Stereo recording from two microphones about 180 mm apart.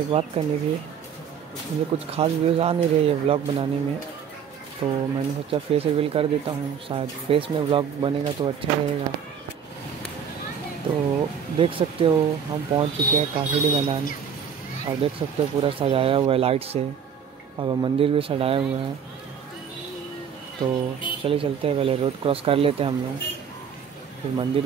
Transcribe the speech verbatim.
बात करनी थी, मुझे कुछ खास व्यूज़ आ नहीं रहे ये व्लॉग बनाने में, तो मैंने सोचा फेस रिवील कर देता हूँ, शायद फेस में व्लॉग बनेगा तो अच्छा रहेगा। तो देख सकते हो हम पहुँच चुके हैं कासडी मैदान, और देख सकते हो पूरा सजाया हुआ है लाइट से, और मंदिर भी सजाया हुआ है। तो चलिए चलते हैं, पहले रोड क्रॉस कर लेते हैं हम लोग, फिर मंदिर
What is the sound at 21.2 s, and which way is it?
Speech, 30° right (ahead or behind).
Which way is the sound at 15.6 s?
30° right (ahead or behind).